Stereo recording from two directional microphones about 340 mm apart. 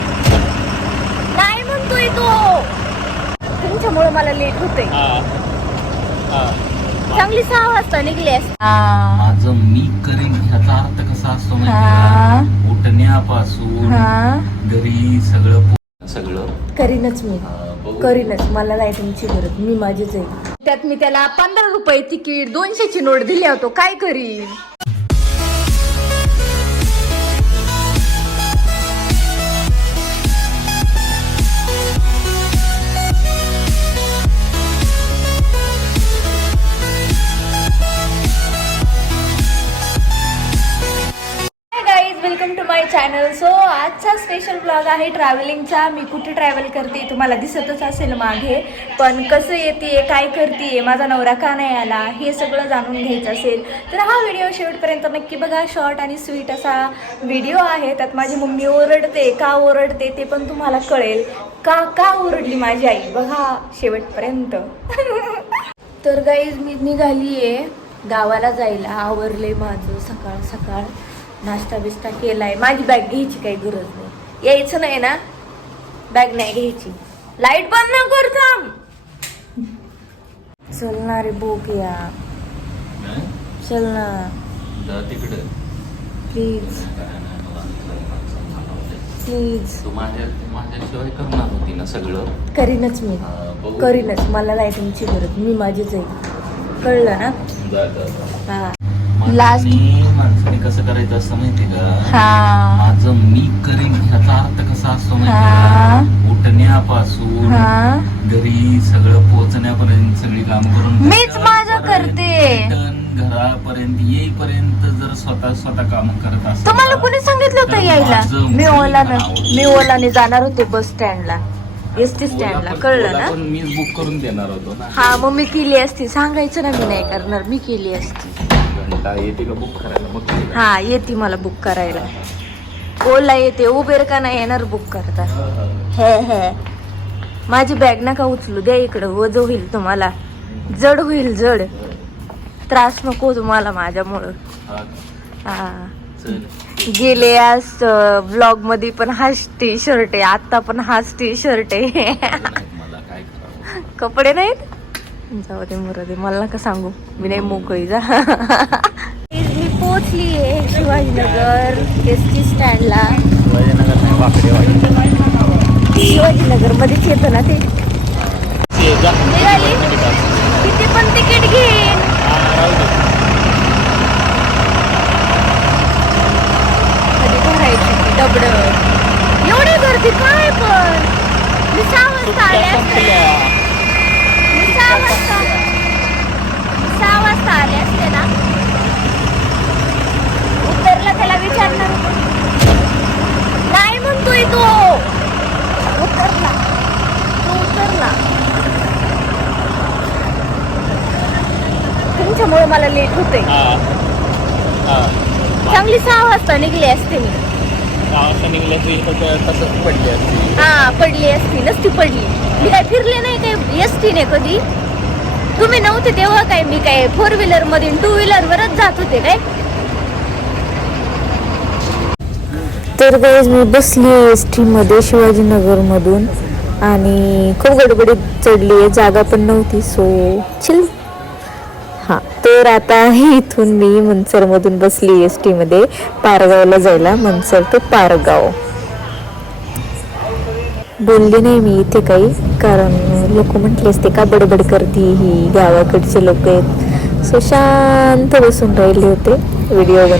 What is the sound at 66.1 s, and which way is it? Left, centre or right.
A woman's voice, centre.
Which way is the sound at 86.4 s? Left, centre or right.
Centre.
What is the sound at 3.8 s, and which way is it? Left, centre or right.
Speech, centre.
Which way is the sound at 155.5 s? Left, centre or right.
Centre.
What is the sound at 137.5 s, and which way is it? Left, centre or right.
A woman's voice, centre.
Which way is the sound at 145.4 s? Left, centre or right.
Centre.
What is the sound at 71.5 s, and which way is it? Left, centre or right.
A woman's voice, centre.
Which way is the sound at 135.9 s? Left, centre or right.
Centre.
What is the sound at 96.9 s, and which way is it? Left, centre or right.
Speech, centre.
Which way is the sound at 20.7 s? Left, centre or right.
Right.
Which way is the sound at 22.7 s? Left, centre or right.
Centre.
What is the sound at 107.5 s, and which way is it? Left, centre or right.
Speech, centre.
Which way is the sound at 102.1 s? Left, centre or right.
Centre.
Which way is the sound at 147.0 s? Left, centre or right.
Centre.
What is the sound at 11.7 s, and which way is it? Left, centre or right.
A woman's voice, centre.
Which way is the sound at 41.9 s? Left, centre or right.
Centre.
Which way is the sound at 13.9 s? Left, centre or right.
Centre.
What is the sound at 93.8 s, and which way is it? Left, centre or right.
A woman's voice, centre.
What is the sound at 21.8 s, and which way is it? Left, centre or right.
A woman's voice, centre.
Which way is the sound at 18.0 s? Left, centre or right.
Centre.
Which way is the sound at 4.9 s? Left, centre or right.
Centre.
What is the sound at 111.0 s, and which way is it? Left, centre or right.
Speech, centre.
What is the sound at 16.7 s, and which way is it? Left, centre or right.
A woman's voice, centre.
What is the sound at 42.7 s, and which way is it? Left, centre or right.
A woman's voice, centre.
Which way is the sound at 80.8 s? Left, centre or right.
Centre.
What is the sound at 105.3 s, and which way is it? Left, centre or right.
Speech, centre.